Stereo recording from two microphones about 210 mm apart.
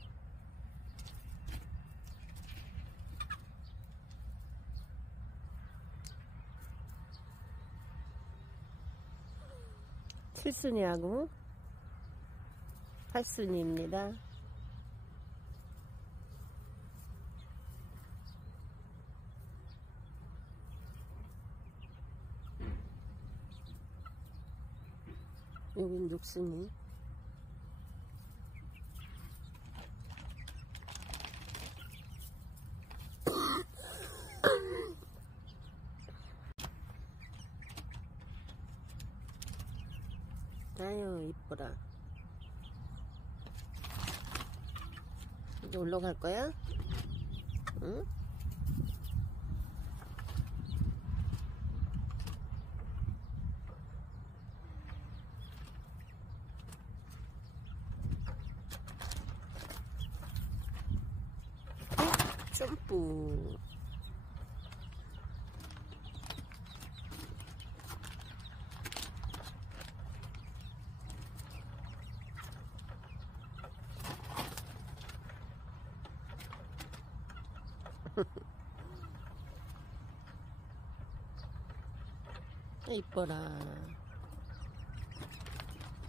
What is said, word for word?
칠 순위하고 팔 순위입니다. 여긴 육 순위. 아유 이쁘라. 이제 올라갈 거야? 응? 점프. 이뻐라.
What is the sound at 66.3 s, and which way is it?
Chicken, 20° left (ahead or behind).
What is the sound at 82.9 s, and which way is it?
Speech, 20° right (ahead or behind).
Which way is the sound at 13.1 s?
10° right (ahead or behind).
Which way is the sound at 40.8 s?
10° right (ahead or behind).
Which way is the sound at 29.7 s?
30° right (ahead or behind).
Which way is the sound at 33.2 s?
15° right (ahead or behind).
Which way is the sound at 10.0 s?
10° right (ahead or behind).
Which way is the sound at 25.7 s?
15° right (ahead or behind).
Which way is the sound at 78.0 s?
15° right (ahead or behind).